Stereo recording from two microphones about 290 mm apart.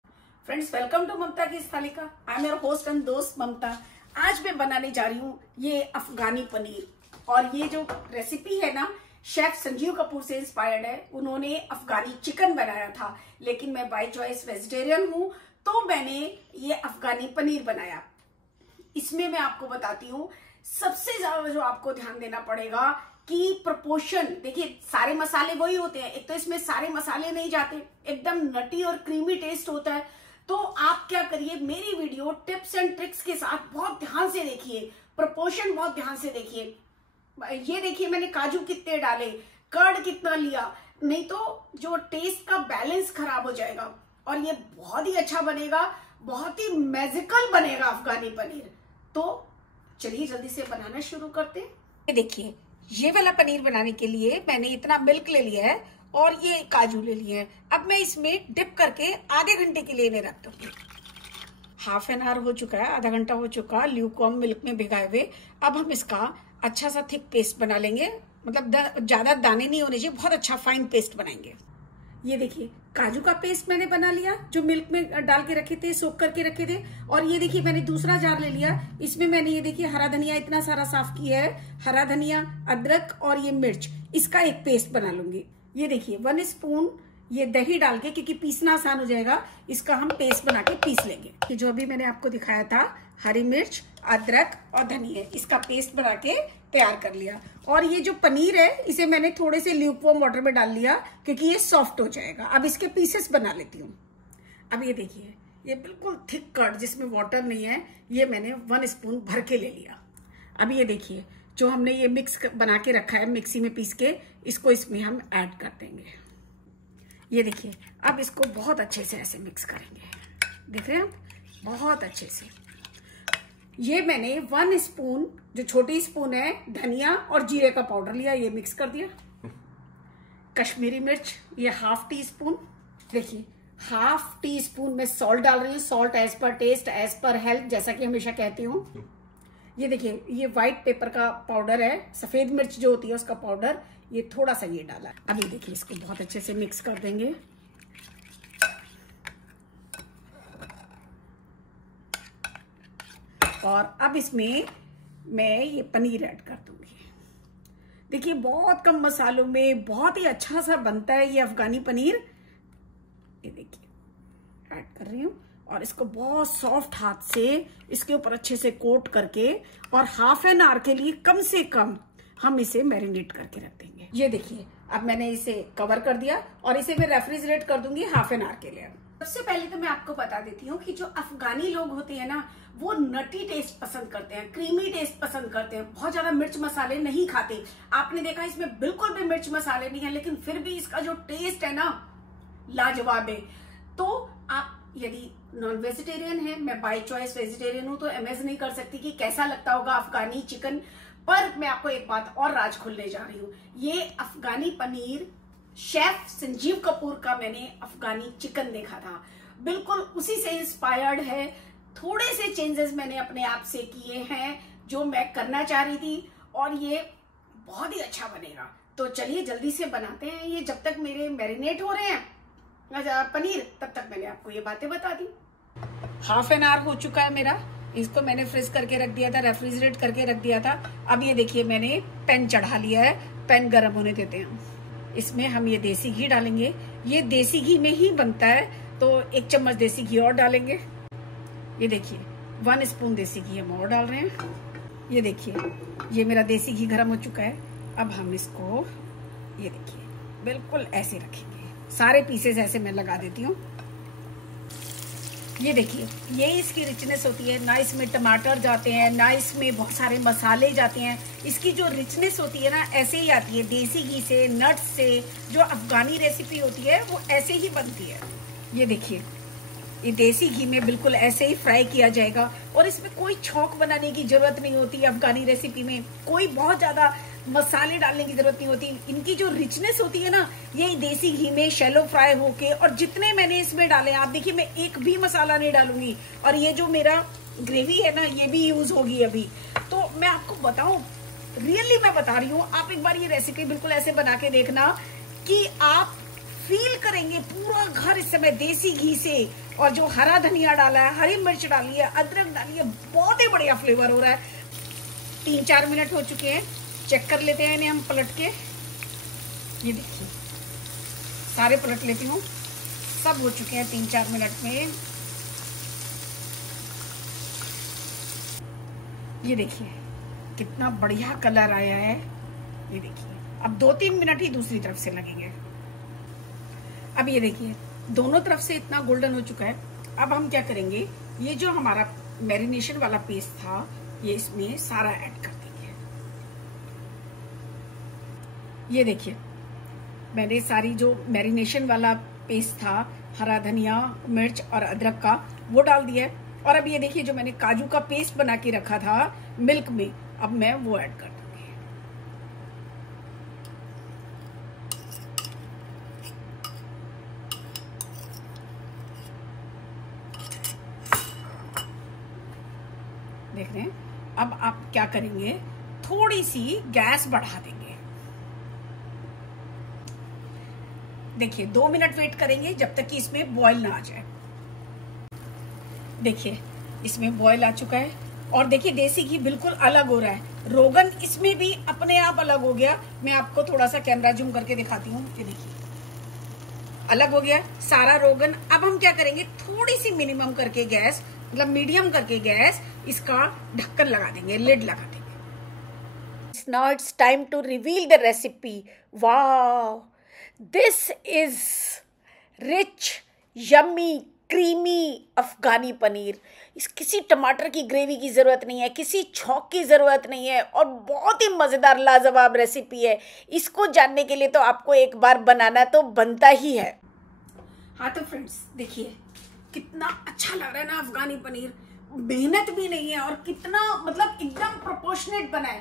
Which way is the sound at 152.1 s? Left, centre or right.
Centre.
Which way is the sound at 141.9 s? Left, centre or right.
Centre.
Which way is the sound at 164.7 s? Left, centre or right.
Right.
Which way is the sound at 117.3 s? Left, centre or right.
Right.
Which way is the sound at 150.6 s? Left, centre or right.
Centre.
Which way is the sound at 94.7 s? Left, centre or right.
Right.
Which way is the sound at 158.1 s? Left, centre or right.
Right.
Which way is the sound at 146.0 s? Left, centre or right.
Right.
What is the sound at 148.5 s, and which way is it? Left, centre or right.
Stir, centre.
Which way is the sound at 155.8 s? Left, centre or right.
Right.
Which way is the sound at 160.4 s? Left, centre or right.
Right.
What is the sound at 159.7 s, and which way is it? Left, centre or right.
Speech, right.